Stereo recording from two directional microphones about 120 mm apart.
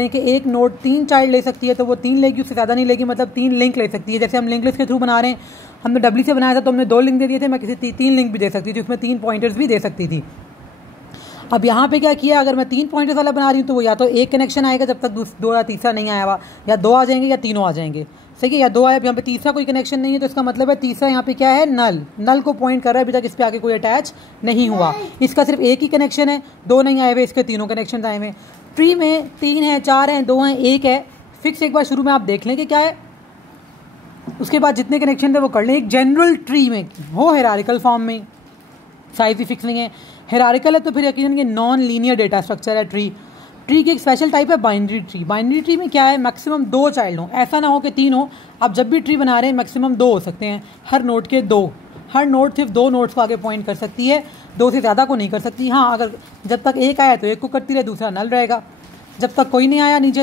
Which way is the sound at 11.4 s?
35° left (ahead or behind).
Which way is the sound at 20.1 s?
30° left (ahead or behind).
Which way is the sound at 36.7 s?
35° left (ahead or behind).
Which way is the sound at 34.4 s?
30° left (ahead or behind).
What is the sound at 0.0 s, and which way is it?
A woman's voice, 25° left (ahead or behind).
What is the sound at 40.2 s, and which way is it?
Speech, 40° left (ahead or behind).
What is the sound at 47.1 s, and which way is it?
Speech, 40° left (ahead or behind).